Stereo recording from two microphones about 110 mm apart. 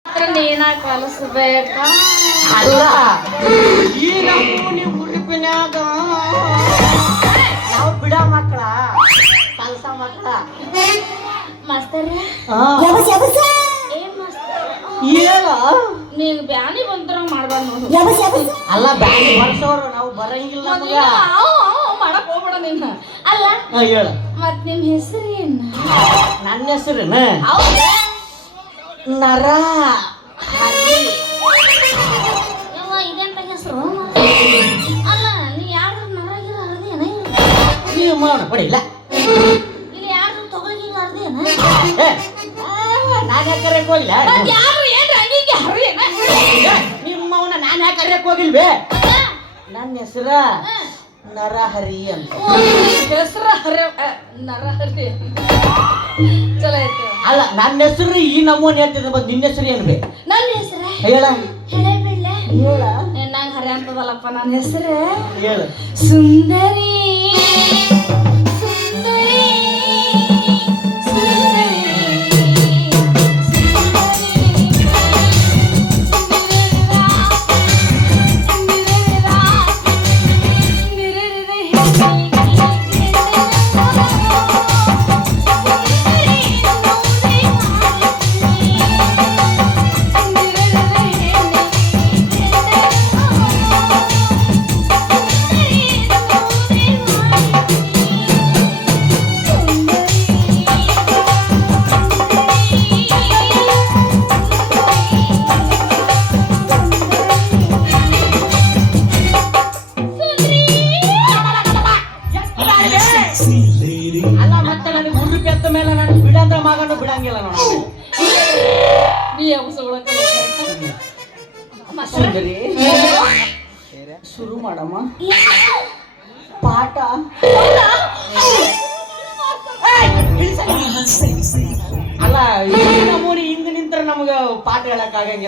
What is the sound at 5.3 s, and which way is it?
Music, 50° right (ahead or behind).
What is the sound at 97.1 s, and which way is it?
Music, 50° right (ahead or behind).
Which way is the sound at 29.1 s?
50° right (ahead or behind).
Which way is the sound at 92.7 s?
50° right (ahead or behind).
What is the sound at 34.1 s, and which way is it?
Music, 45° right (ahead or behind).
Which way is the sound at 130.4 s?
60° right (ahead or behind).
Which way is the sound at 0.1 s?
50° right (ahead or behind).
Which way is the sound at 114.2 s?
50° right (ahead or behind).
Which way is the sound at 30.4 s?
50° right (ahead or behind).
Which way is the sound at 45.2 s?
50° right (ahead or behind).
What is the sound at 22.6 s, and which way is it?
Speech, 50° right (ahead or behind).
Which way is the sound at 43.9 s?
45° right (ahead or behind).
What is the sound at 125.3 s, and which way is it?
Speech, 55° right (ahead or behind).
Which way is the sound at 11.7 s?
55° right (ahead or behind).